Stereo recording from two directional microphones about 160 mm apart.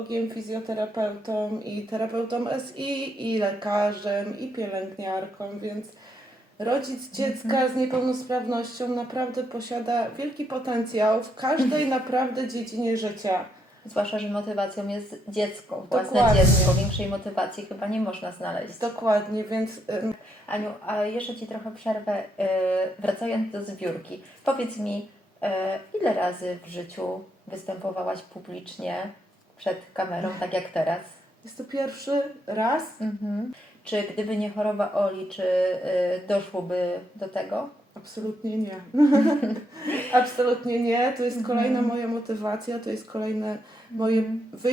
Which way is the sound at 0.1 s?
20° right (ahead or behind).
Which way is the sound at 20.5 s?
10° left (ahead or behind).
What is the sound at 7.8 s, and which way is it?
Speech, 20° right (ahead or behind).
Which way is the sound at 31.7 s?
25° right (ahead or behind).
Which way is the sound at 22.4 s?
5° left (ahead or behind).